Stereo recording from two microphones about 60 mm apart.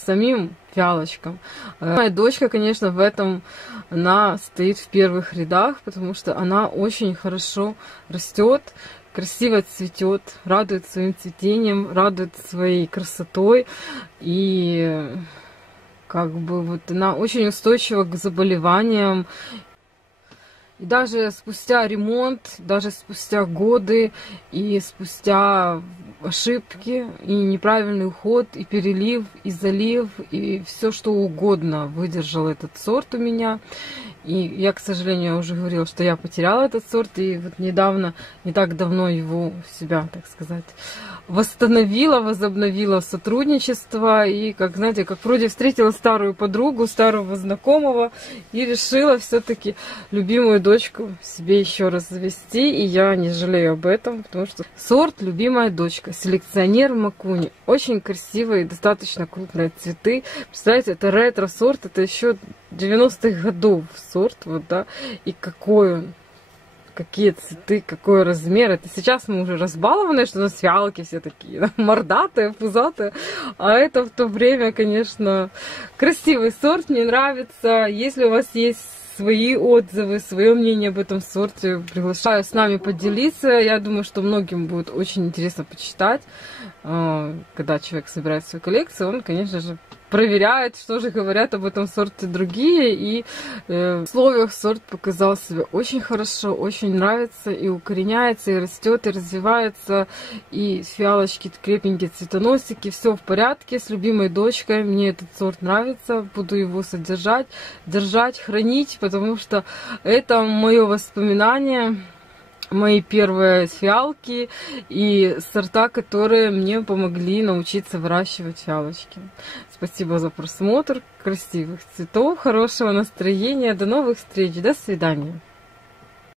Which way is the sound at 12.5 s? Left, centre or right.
Right.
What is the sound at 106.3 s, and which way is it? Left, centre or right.
Speech, right.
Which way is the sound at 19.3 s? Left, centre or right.
Right.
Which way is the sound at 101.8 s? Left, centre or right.
Right.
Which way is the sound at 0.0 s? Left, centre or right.
Right.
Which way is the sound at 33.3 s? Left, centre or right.
Right.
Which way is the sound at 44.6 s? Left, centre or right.
Right.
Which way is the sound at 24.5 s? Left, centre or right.
Right.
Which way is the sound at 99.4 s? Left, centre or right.
Right.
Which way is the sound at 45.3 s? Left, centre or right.
Right.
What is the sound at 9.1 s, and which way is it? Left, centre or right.
Speech, right.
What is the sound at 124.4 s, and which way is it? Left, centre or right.
Speech, right.